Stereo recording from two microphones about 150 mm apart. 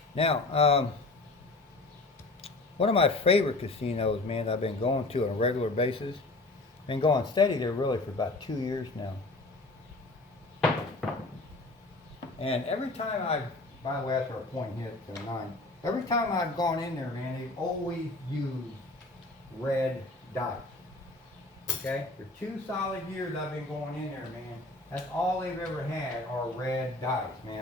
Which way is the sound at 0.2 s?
40° left (ahead or behind).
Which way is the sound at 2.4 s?
40° left (ahead or behind).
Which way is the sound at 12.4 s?
40° left (ahead or behind).